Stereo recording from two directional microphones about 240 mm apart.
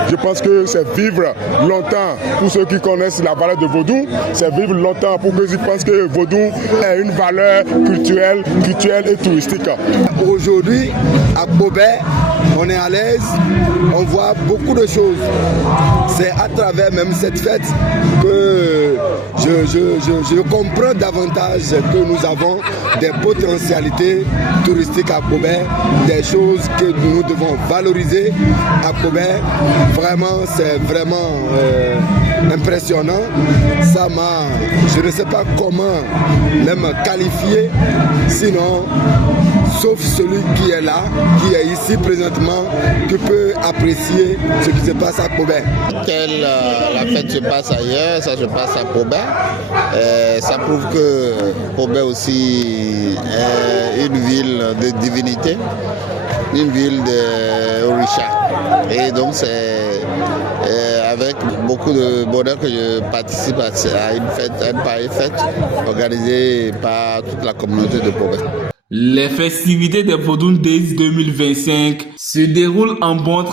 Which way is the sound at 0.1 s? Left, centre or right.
Right.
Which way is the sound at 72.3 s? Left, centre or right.
Centre.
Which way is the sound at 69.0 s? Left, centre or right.
Centre.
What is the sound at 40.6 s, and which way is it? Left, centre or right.
Speech, right.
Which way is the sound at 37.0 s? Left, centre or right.
Right.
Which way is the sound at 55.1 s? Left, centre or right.
Right.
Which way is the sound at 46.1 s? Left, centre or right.
Right.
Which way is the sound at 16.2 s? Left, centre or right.
Right.